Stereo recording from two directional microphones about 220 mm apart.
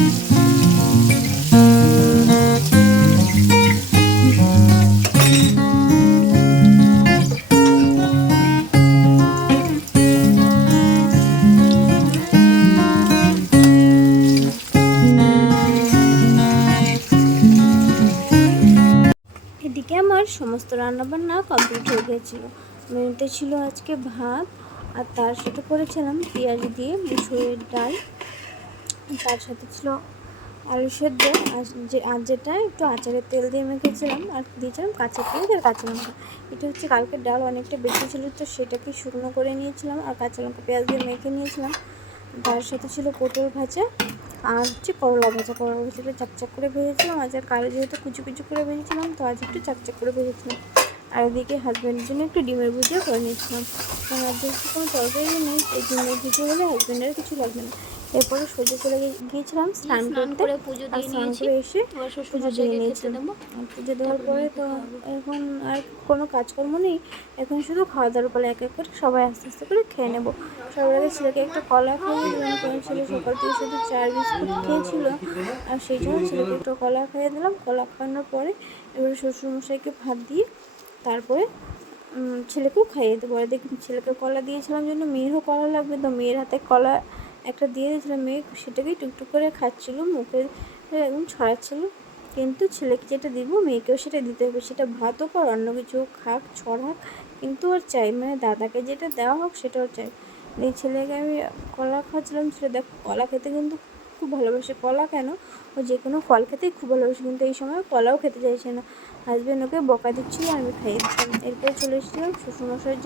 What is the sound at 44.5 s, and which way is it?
Speech, 20° right (ahead or behind).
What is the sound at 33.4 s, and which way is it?
Speech, 20° right (ahead or behind).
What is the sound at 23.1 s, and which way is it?
Speech, 30° right (ahead or behind).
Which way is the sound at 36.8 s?
20° right (ahead or behind).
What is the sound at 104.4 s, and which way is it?
Speech, 25° right (ahead or behind).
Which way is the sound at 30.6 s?
30° right (ahead or behind).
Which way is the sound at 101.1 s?
15° right (ahead or behind).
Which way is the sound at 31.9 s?
25° right (ahead or behind).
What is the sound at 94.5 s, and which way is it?
Speech, 30° right (ahead or behind).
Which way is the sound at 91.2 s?
25° right (ahead or behind).